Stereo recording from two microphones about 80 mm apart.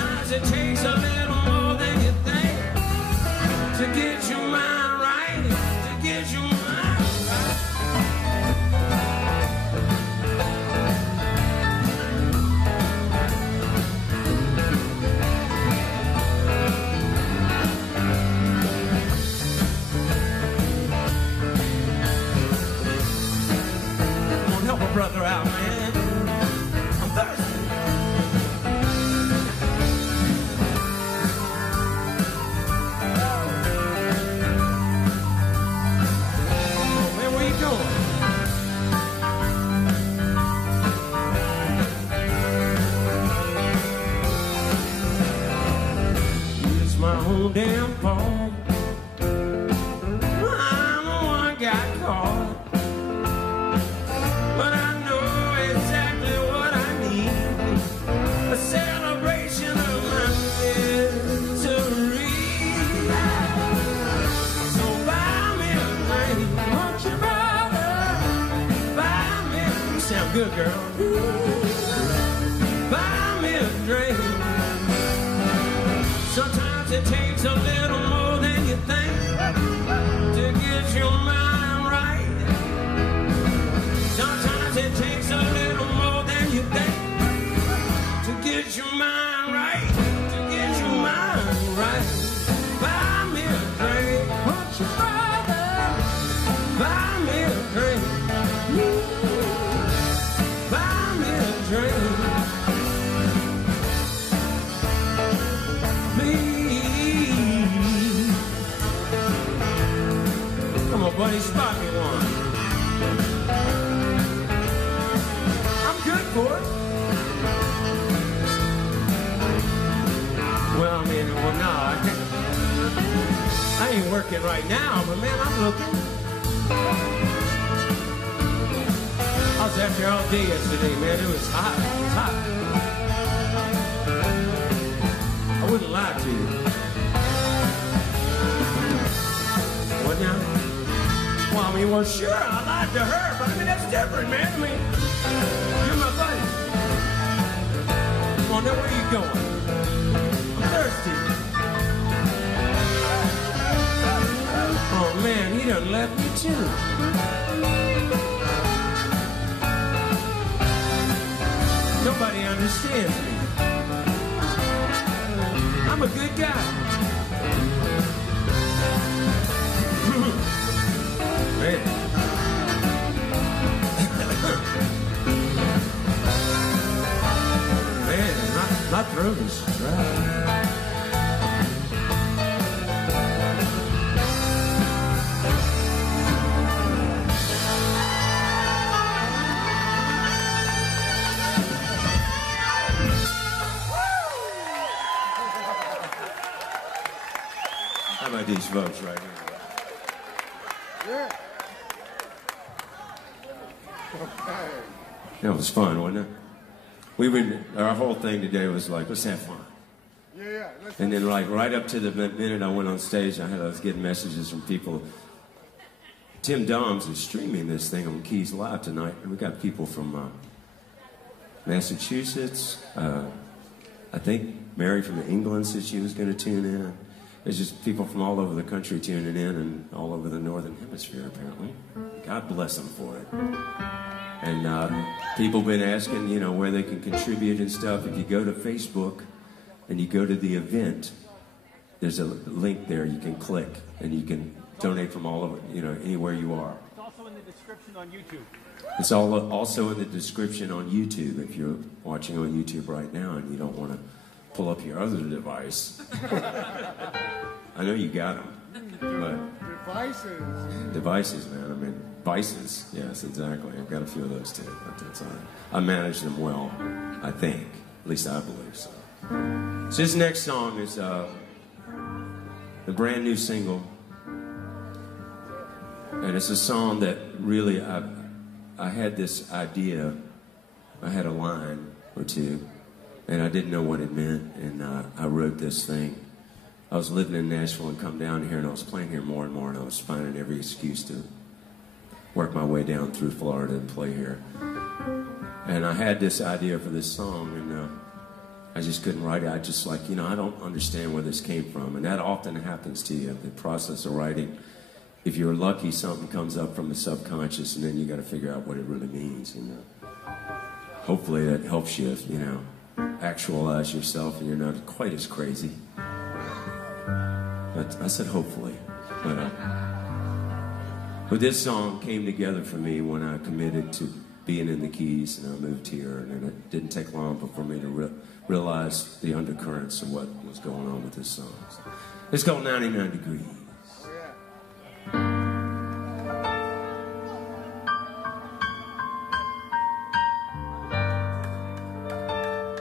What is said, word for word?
It takes a little more than you think to get your mind right, to get your mind right. Come on, help a brother out, man. I'm thirsty. Damn fault. I'm the one got caught, but I know exactly what I need. A celebration of my misery. So buy me a drink, won't you, brother? Buy me a... You sound good, girl. Buy me a drink. Sometimes it takes a little more than you think to get your mind right. Sometimes it takes a little more than you think to get your mind right, to get your mind right. Buy me a drink, won't you, brother? Buy me a drink. Buy me a drink. Come on, buddy, spot me one. I'm good for it. Well, I mean, well, no, I can't. I ain't working right now, but man, I'm looking. I was out there all day yesterday, man. It was hot. It was hot. I wouldn't lie to you. What now? Well, I mean, well, sure, I lied to her, but I mean, that's different, man. I mean, you're my buddy. Come on, now, where are you going? I'm thirsty. Oh, man, he done left me, too. Nobody understands me. I'm a good guy. Man. Man, my, my throat is How about these folks right here? That was fun, wasn't it? We were, our whole thing today was like, let's have fun. Yeah, yeah. And then like right up to the minute I went on stage, I had I was getting messages from people. Tim Doms is streaming this thing on Keys Live tonight, and we got people from uh, Massachusetts. Uh, I think Mary from England said she was going to tune in. There's just people from all over the country tuning in, and all over the Northern Hemisphere, apparently. God bless them for it. And uh, people been asking, you know, where they can contribute and stuff. If you go to Facebook and you go to the event, there's a link there you can click, and you can donate from all over, you know, anywhere you are. It's also in the description on YouTube. It's all also in the description on YouTube if you're watching on YouTube right now and you don't want to pull up your other device. I know you got them. But devices. Devices, man. I mean, vices. Yes, exactly. I've got a few of those too. But that's all right. I manage them well, I think. At least I believe so. So this next song is uh, the brand new single. And it's a song that really, I, I had this idea. I had a line or two. And I didn't know what it meant, and uh, I wrote this thing. I was living in Nashville and come down here, and I was playing here more and more, and I was finding every excuse to work my way down through Florida and play here. And I had this idea for this song, and uh, I just couldn't write it. I just like, you know, I don't understand where this came from, and that often happens to you, the process of writing. If you're lucky, something comes up from the subconscious, and then you got to figure out what it really means. And uh, hopefully that helps you, you know, actualize yourself and you're not quite as crazy. But I said hopefully. But, uh, but this song came together for me when I committed to being in the Keys and I moved here, and then it didn't take long for me to re realize the undercurrents of what was going on with this song. So it's called ninety-nine degrees.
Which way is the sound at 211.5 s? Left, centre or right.
Centre.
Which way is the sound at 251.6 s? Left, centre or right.
Left.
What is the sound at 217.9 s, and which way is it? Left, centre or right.
A man's voice, centre.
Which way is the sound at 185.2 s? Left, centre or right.
Centre.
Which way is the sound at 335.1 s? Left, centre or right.
Centre.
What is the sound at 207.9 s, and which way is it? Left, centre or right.
A man's voice, centre.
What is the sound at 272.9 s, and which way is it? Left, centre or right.
Speech, centre.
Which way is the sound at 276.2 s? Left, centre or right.
Centre.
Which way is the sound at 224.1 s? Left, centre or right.
Centre.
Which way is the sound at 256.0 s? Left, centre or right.
Centre.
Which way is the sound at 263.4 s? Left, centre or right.
Centre.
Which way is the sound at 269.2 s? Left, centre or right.
Centre.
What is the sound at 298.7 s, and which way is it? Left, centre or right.
Speech, centre.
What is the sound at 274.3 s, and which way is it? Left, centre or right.
Music, centre.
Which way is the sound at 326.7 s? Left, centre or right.
Centre.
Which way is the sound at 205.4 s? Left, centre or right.
Centre.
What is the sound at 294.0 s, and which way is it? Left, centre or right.
Speech, left.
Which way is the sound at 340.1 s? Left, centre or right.
Centre.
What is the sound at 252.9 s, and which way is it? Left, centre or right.
Speech, left.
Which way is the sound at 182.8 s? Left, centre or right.
Centre.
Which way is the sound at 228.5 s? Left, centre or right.
Centre.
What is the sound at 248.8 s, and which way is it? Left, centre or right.
A man's voice, centre.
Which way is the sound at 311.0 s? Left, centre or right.
Centre.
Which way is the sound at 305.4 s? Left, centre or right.
Centre.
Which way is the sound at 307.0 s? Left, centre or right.
Left.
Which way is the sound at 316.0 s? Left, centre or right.
Centre.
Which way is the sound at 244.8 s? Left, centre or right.
Centre.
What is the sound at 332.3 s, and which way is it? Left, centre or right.
Speech, centre.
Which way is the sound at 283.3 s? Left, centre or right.
Centre.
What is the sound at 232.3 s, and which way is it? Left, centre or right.
A man's voice, centre.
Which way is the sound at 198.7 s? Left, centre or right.
Centre.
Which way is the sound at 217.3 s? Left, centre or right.
Left.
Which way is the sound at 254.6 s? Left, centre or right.
Centre.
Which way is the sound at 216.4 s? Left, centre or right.
Centre.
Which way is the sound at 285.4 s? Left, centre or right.
Centre.